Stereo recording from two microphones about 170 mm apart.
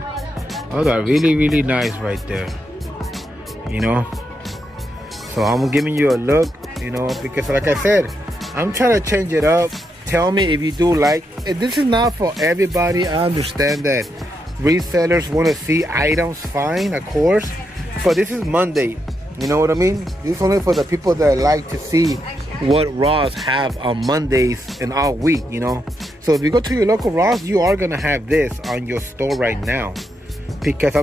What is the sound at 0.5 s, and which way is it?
Speech, centre (ahead or behind).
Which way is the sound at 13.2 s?
35° right (ahead or behind).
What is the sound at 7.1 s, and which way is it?
Speech, centre (ahead or behind).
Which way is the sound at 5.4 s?
Centre (ahead or behind).